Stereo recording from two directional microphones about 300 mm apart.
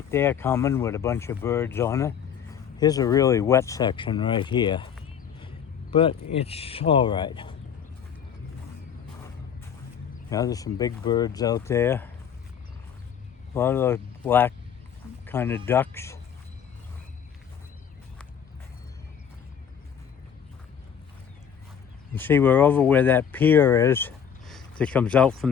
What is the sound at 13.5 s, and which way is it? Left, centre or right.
Speech, centre.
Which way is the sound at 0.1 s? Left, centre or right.
Centre.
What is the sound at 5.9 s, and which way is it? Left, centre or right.
Speech, centre.